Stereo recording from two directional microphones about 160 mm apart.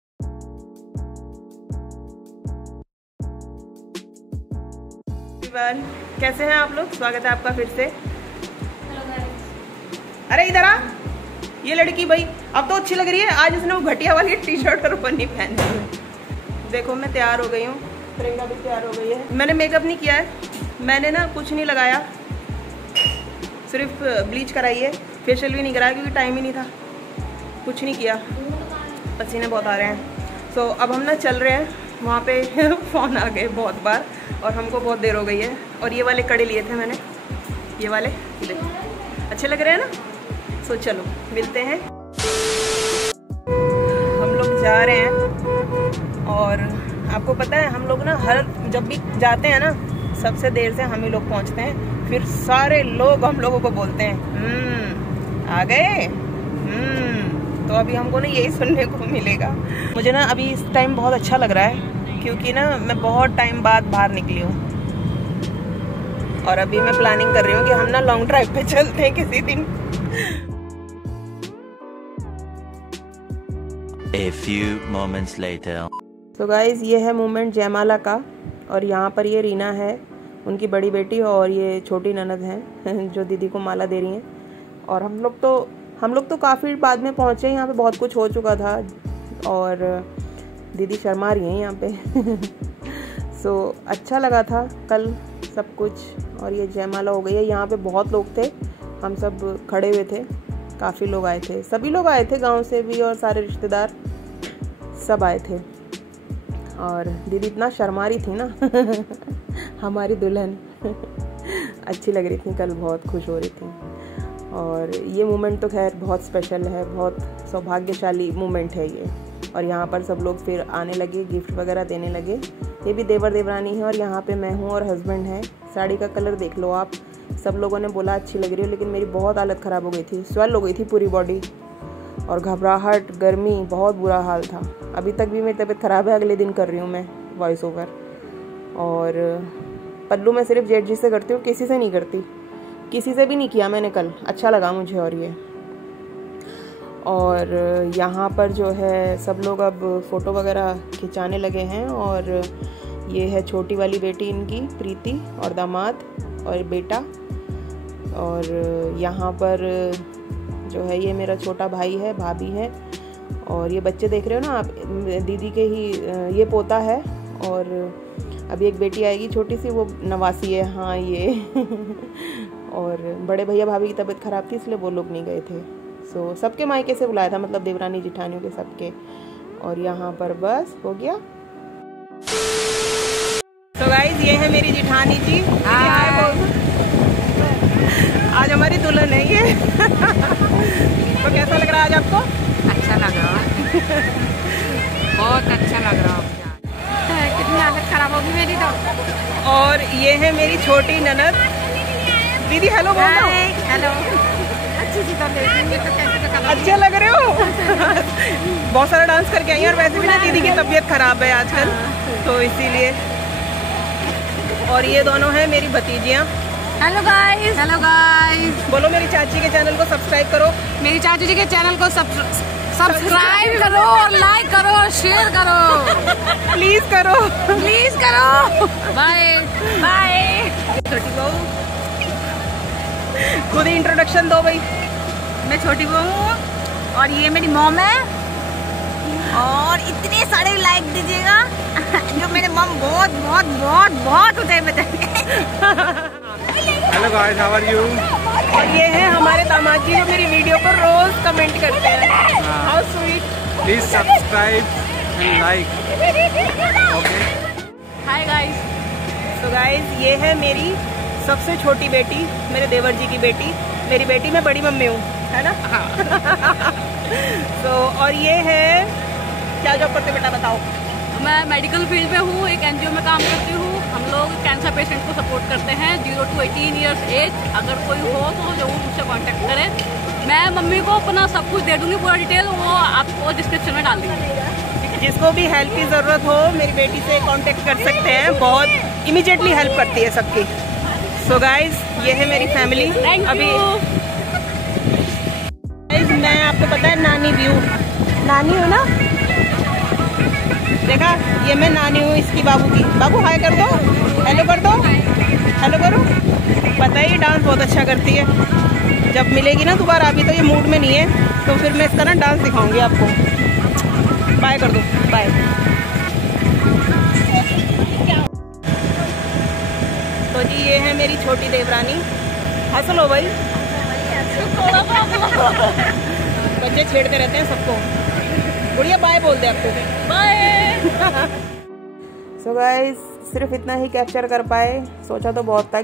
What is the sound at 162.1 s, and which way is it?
Speech, centre (ahead or behind).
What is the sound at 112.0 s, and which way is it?
Speech, 20° right (ahead or behind).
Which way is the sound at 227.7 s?
25° left (ahead or behind).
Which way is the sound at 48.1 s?
10° left (ahead or behind).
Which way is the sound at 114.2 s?
20° right (ahead or behind).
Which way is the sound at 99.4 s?
20° right (ahead or behind).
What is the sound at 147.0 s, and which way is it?
Speech, 20° right (ahead or behind).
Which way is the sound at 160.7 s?
20° right (ahead or behind).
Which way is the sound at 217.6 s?
25° left (ahead or behind).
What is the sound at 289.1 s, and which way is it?
Speech, centre (ahead or behind).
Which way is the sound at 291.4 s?
5° right (ahead or behind).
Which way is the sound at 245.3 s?
5° right (ahead or behind).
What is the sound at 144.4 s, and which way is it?
Speech, 20° right (ahead or behind).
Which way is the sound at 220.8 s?
25° left (ahead or behind).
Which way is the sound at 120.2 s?
20° right (ahead or behind).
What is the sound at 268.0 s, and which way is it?
Speech, 15° right (ahead or behind).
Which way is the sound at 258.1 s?
20° left (ahead or behind).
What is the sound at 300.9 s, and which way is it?
Speech, centre (ahead or behind).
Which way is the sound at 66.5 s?
10° left (ahead or behind).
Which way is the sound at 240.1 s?
15° left (ahead or behind).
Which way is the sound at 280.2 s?
30° left (ahead or behind).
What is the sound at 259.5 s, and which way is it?
Speech, 15° right (ahead or behind).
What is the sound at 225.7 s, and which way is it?
Speech, 5° left (ahead or behind).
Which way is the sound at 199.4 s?
Centre (ahead or behind).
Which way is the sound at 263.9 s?
15° right (ahead or behind).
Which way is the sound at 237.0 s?
25° left (ahead or behind).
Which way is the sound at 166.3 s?
20° right (ahead or behind).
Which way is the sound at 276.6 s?
25° left (ahead or behind).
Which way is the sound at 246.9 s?
10° left (ahead or behind).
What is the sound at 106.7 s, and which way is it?
Speech, 20° right (ahead or behind).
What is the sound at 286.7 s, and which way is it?
Speech, 30° right (ahead or behind).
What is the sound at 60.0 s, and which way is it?
Speech, 20° left (ahead or behind).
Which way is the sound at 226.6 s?
5° right (ahead or behind).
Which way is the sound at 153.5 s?
10° right (ahead or behind).